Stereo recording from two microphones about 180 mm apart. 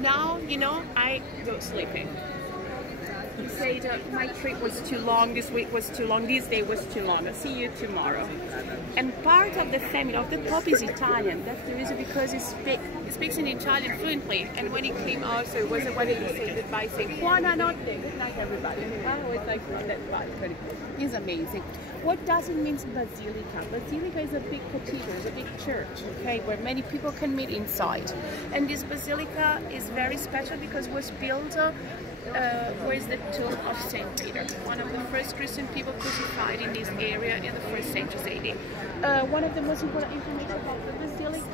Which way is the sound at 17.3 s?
20° left (ahead or behind).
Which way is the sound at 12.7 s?
75° right (ahead or behind).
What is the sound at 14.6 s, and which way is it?
Speech, 40° right (ahead or behind).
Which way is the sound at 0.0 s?
35° right (ahead or behind).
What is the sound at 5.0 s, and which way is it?
A woman's voice, 50° right (ahead or behind).